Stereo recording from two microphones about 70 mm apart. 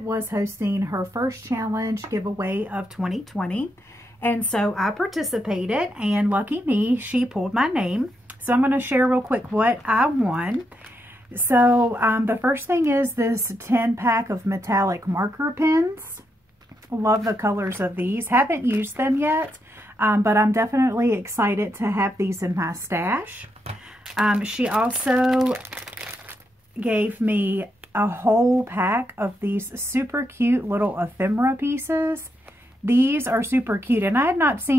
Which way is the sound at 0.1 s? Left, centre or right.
Right.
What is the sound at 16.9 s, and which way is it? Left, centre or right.
Speech, right.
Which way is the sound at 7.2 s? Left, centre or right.
Centre.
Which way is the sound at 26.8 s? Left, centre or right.
Right.